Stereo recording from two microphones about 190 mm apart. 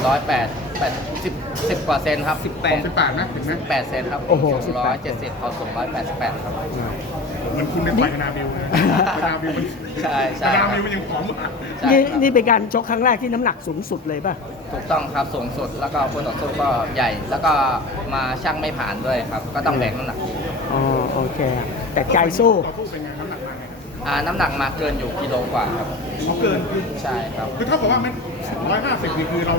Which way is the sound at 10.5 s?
70° left (ahead or behind).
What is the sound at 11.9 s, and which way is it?
Speech, 50° left (ahead or behind).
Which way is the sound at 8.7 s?
55° left (ahead or behind).